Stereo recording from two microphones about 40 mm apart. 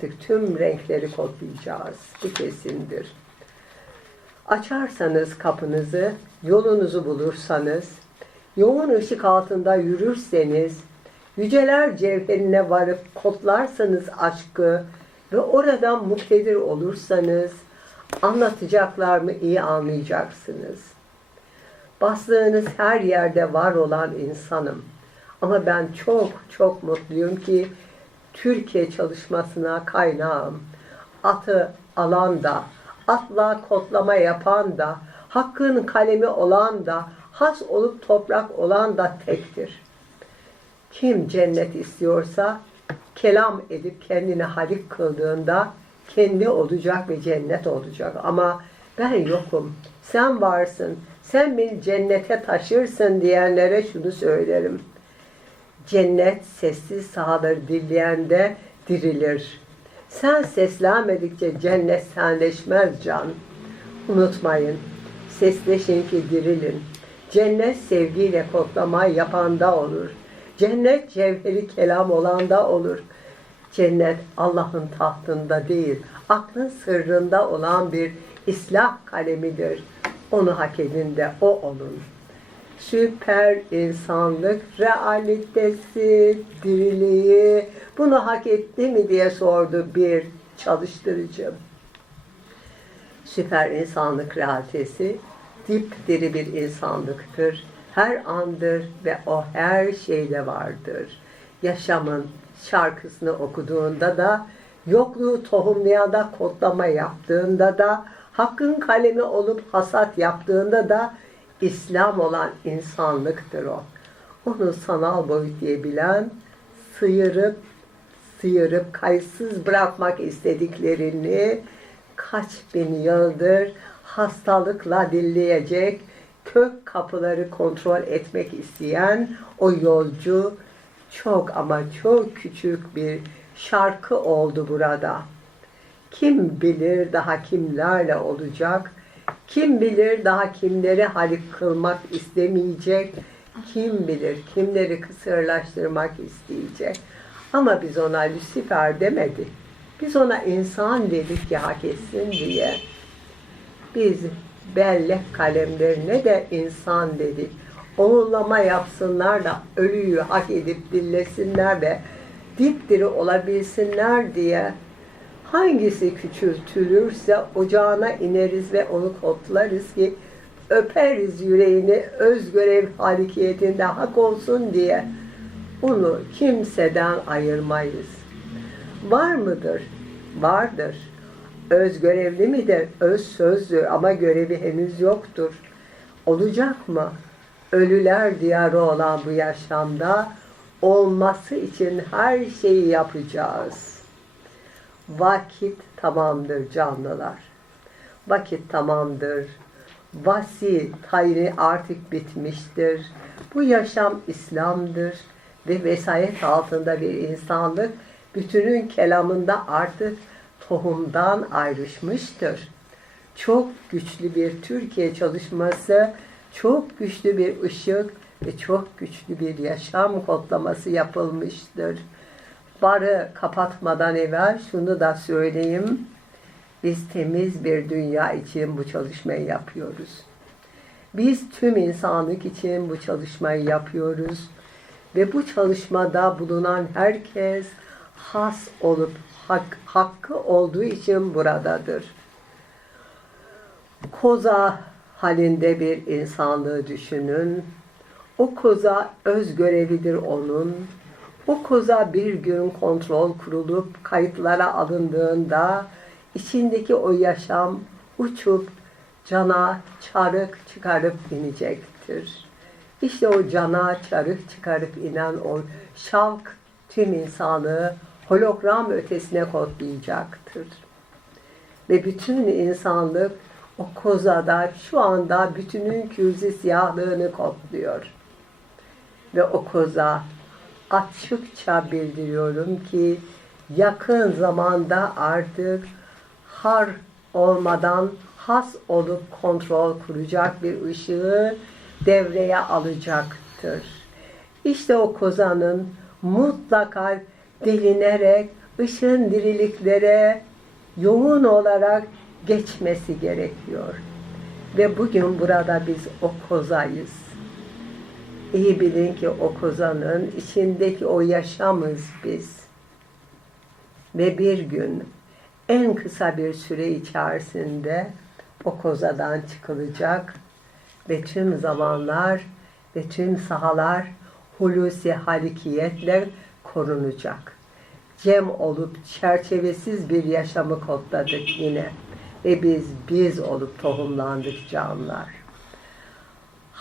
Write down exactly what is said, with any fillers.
tüm renkleri kodlayacağız. Bu kesindir. Açarsanız kapınızı, yolunuzu bulursanız, yoğun ışık altında yürürseniz, yüceler cevherine varıp kodlarsanız aşkı ve oradan muktedir olursanız, anlatacaklarımı iyi anlayacaksınız. Bastığınız her yerde var olan insanım. Ama ben çok çok mutluyum ki Türkiye çalışmasına kaynağım. Atı alan da, atla kodlama yapan da, hakkın kalemi olan da, has olup toprak olan da tektir. Kim cennet istiyorsa kelam edip kendini halik kıldığında kendi olacak ve cennet olacak. Ama ben yokum, sen varsın, sen beni cennete taşırsın diyenlere şunu söylerim. Cennet sessiz sahaları dinleyende dirilir. Sen seslenmedikçe cennet senleşmez can. Unutmayın, sesleşin ki dirilin. Cennet sevgiyle kodlama yapanda olur. Cennet cevheri kelam olanda olur. Cennet Allah'ın tahtında değil, aklın sırrında olan bir islah kalemidir. Onu hak edin de o olun. Süper insanlık realitesi, diriliği bunu hak etti mi diye sordu bir çalıştırıcı. Süper insanlık realitesi dipdiri bir insanlıktır. Her andır ve o her şeyde vardır. Yaşamın şarkısını okuduğunda da, yokluğu tohumlayanda kodlama yaptığında da, hakkın kalemi olup hasat yaptığında da İslam olan insanlıktır o. Onu sanal boyut diye bilen, sıyırıp, sıyırıp kayıtsız bırakmak istediklerini kaç bin yıldır hastalıkla dinleyecek, kök kapıları kontrol etmek isteyen o yolcu çok ama çok küçük bir şarkı oldu burada. Kim bilir daha kimlerle olacak, kim bilir daha kimleri halik kılmak istemeyecek, kim bilir kimleri kısırlaştırmak isteyecek. Ama biz ona Lucifer demedik. Biz ona insan dedik ki hak etsin diye. Biz bellek kalemlerine de insan dedik. Oğullama yapsınlar da ölüyü hak edip dinlesinler ve dipdiri olabilsinler diye. Hangisi küçültülürse ocağına ineriz ve onu kodlarız ki öperiz yüreğini öz görev hareketinde hak olsun diye. Onu kimseden ayırmayız. Var mıdır? Vardır. Öz görevli mi de öz sözlü ama görevi henüz yoktur. Olacak mı? Ölüler diyarı olan bu yaşamda olması için her şeyi yapacağız. Vakit tamamdır canlılar. Vakit tamamdır. Vasi tayri artık bitmiştir. Bu yaşam İslam'dır ve vesayet altında bir insanlık bütünün kelamında artık tohumdan ayrışmıştır. Çok güçlü bir Türkiye çalışması, çok güçlü bir ışık ve çok güçlü bir yaşam kodlaması yapılmıştır. Barı kapatmadan evvel şunu da söyleyeyim. Biz temiz bir dünya için bu çalışmayı yapıyoruz. Biz tüm insanlık için bu çalışmayı yapıyoruz. Ve bu çalışmada bulunan herkes has olup hak, hakkı olduğu için buradadır. Koza halinde bir insanlığı düşünün. O koza öz görevidir onun. O koza bir gün kontrol kurulup kayıtlara alındığında içindeki o yaşam uçup cana çarık çıkarıp inecektir. İşte o cana çarık çıkarıp inen o şavk tüm insanlığı hologram ötesine kodlayacaktır. Ve bütün insanlık o kozada şu anda bütünün kürzi siyahlığını kodluyor. Ve o koza açıkça bildiriyorum ki yakın zamanda artık har olmadan has olup kontrol kuracak bir ışığı devreye alacaktır. İşte o kozanın mutlaka delinerek ışığın diriliklere yoğun olarak geçmesi gerekiyor. Ve bugün burada biz o kozayız. İyi bilin ki o kozanın içindeki o yaşamız biz. Ve bir gün en kısa bir süre içerisinde o kozadan çıkılacak ve tüm zamanlar ve tüm sahalar hulusi halikiyetle korunacak. Cem olup çerçevesiz bir yaşamı kodladık yine ve biz biz olup tohumlandık canlar.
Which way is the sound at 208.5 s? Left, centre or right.
Centre.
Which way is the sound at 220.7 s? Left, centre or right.
Right.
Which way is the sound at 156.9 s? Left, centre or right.
Right.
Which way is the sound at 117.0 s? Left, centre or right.
Centre.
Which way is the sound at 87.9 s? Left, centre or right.
Right.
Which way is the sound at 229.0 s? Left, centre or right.
Right.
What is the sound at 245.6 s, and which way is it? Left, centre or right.
Speech, centre.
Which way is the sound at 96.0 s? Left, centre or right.
Right.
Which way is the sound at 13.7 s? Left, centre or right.
Right.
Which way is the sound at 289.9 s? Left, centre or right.
Centre.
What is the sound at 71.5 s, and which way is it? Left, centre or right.
Speech, right.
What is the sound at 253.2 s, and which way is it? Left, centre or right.
Speech, centre.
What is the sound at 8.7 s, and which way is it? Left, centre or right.
Speech, centre.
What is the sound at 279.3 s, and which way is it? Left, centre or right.
Speech, centre.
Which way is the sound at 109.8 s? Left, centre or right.
Right.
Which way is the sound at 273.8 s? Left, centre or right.
Centre.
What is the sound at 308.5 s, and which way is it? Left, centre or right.
Speech, right.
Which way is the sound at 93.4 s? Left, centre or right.
Centre.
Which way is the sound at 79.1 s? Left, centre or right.
Centre.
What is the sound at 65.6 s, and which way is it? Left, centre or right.
Speech, right.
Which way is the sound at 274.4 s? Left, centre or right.
Right.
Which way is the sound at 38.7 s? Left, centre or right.
Right.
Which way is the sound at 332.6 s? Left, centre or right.
Centre.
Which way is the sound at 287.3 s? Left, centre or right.
Right.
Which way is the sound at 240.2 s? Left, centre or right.
Centre.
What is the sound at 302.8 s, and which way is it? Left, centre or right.
Speech, right.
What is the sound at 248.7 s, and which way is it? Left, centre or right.
Speech, right.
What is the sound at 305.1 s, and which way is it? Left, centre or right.
Speech, centre.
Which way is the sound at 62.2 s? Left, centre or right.
Centre.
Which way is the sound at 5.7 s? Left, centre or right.
Right.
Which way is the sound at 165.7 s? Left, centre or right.
Right.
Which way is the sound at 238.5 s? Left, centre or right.
Right.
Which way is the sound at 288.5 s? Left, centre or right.
Right.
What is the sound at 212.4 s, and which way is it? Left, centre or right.
Speech, right.